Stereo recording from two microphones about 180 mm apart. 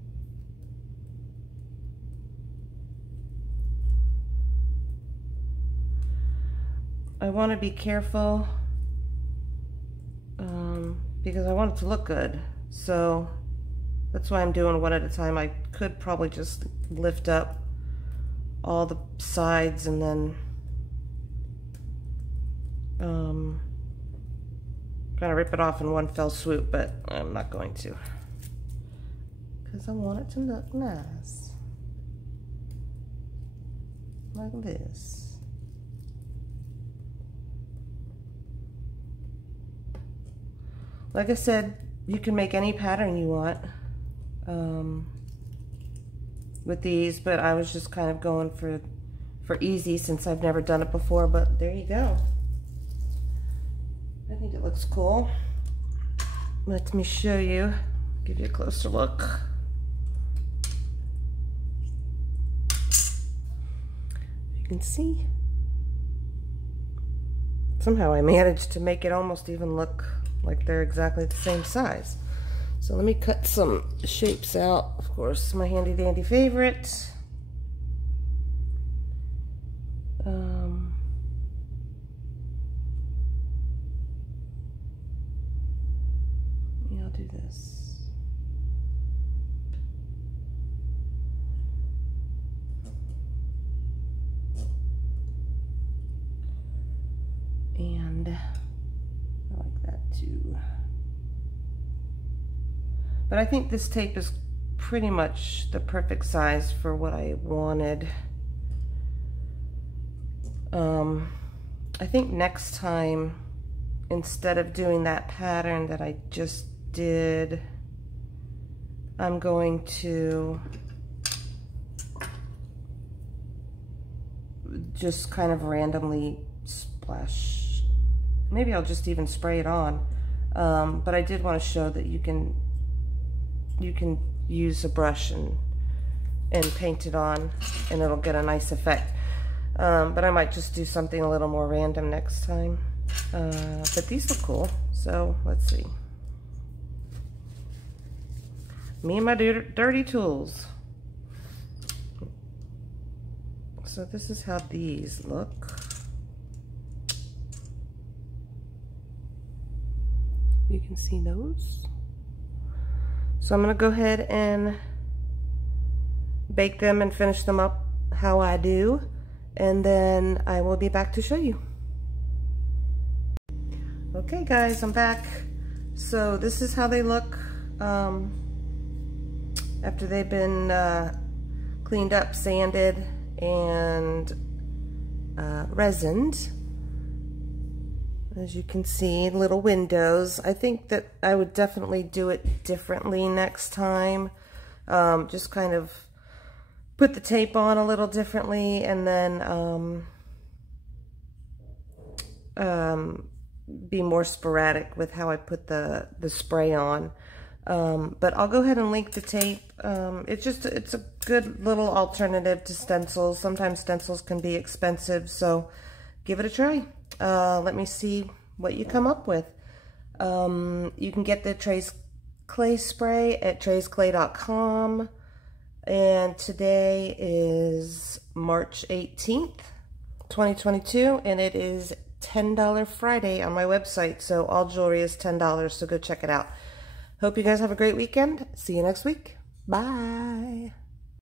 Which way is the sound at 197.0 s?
15° right (ahead or behind).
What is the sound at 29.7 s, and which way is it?
A woman's voice, 25° right (ahead or behind).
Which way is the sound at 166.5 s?
10° right (ahead or behind).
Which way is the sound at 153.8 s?
10° right (ahead or behind).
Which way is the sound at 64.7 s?
15° right (ahead or behind).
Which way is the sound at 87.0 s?
15° right (ahead or behind).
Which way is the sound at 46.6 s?
10° right (ahead or behind).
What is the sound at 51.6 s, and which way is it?
Speech, 35° right (ahead or behind).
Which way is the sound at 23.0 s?
5° right (ahead or behind).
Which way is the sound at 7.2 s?
15° right (ahead or behind).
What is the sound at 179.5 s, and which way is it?
Speech, 15° right (ahead or behind).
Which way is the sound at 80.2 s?
15° right (ahead or behind).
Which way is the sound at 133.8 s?
15° right (ahead or behind).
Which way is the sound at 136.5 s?
Centre (ahead or behind).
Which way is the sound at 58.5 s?
20° right (ahead or behind).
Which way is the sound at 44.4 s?
15° right (ahead or behind).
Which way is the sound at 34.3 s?
10° right (ahead or behind).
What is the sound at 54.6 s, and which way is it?
Speech, 50° right (ahead or behind).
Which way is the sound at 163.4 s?
10° right (ahead or behind).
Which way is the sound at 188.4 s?
20° right (ahead or behind).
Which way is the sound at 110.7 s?
10° right (ahead or behind).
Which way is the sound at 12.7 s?
10° right (ahead or behind).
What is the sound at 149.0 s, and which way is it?
A woman's voice, 10° right (ahead or behind).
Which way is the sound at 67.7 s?
15° right (ahead or behind).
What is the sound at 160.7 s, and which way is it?
Speech, 10° right (ahead or behind).